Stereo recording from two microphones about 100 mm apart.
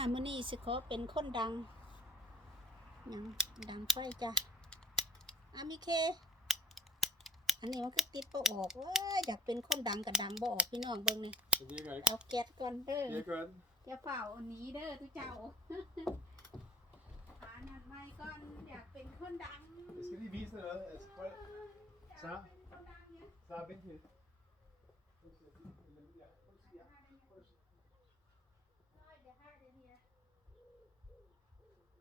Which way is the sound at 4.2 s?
45° right (ahead or behind).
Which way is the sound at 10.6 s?
10° right (ahead or behind).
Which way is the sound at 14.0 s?
30° right (ahead or behind).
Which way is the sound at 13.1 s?
20° right (ahead or behind).